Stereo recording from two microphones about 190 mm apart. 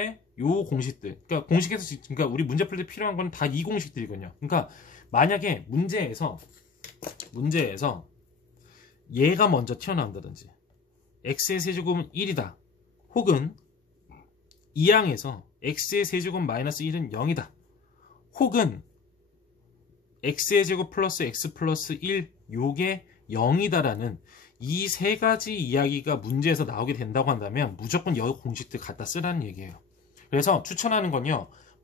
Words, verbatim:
요 공식들, 그러니까 공식에서, 그러니까 우리 문제 풀 때 필요한 건 다 이 공식들이거든요. 그러니까 만약에 문제에서 문제에서 얘가 먼저 튀어나온다든지 x의 세제곱은 일이다, 혹은 이 항에서 x의 세제곱 마이너스 일은 영이다, 혹은 x의 제곱 플러스 x 플러스 일 요게 영이다라는 이 세 가지 이야기가 문제에서 나오게 된다고 한다면 무조건 여기 공식들 갖다 쓰라는 얘기예요. 그래서 추천하는 건요,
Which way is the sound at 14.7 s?
50° left (ahead or behind).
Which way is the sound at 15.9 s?
50° left (ahead or behind).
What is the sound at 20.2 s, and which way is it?
Speech, 45° left (ahead or behind).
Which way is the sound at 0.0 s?
40° left (ahead or behind).